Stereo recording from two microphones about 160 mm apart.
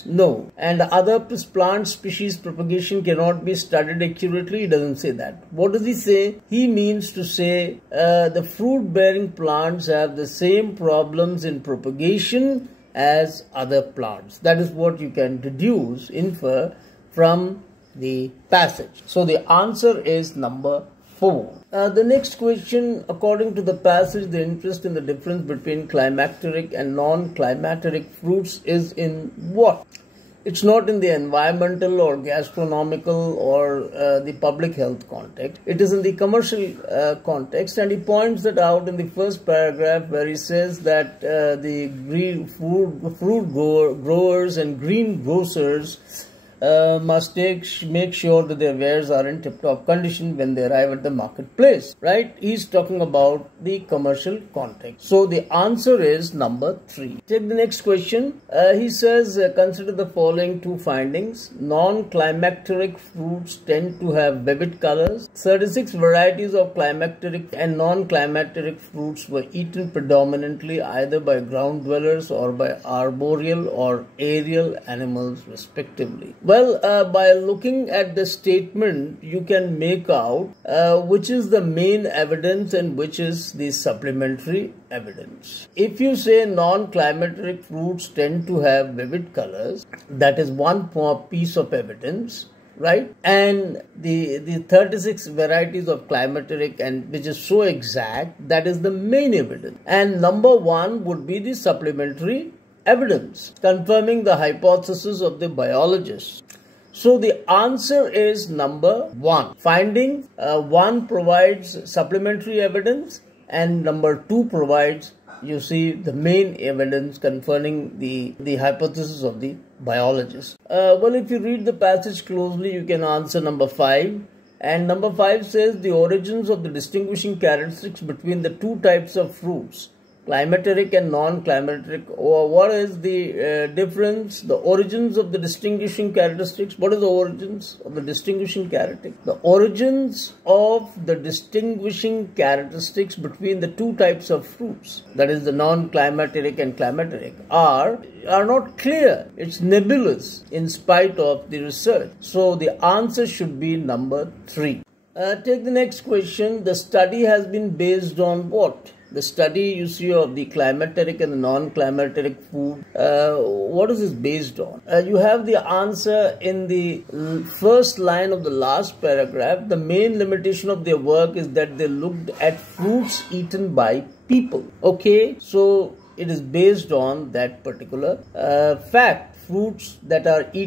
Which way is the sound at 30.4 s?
15° right (ahead or behind).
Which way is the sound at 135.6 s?
15° right (ahead or behind).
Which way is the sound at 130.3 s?
15° right (ahead or behind).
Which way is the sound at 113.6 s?
20° right (ahead or behind).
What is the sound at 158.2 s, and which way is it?
Speech, 20° right (ahead or behind).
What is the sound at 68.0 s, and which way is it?
Speech, 15° right (ahead or behind).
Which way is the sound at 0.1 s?
15° right (ahead or behind).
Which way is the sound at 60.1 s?
15° right (ahead or behind).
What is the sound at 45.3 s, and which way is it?
Speech, 20° right (ahead or behind).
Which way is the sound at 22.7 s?
20° right (ahead or behind).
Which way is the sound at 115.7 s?
15° right (ahead or behind).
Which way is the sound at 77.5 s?
15° right (ahead or behind).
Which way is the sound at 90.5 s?
15° right (ahead or behind).